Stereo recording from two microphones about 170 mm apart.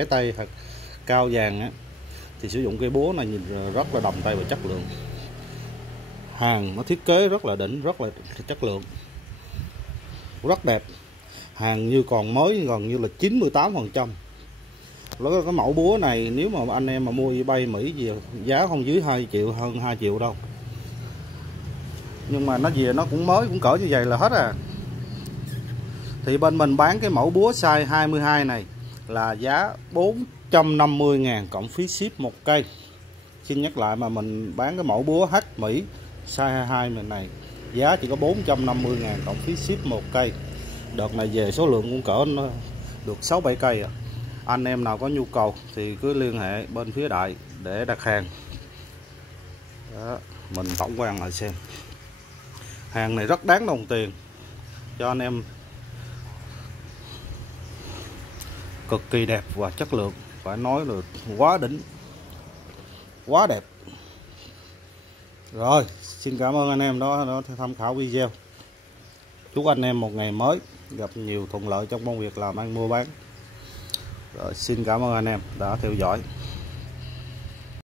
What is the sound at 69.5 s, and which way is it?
Speech, 35° right (ahead or behind).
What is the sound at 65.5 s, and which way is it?
Speech, 25° right (ahead or behind).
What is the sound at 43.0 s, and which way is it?
Speech, 20° right (ahead or behind).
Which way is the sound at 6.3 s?
30° right (ahead or behind).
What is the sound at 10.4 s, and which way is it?
Speech, 30° right (ahead or behind).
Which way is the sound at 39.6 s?
25° right (ahead or behind).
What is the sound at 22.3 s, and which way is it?
Speech, 15° right (ahead or behind).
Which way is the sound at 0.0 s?
30° right (ahead or behind).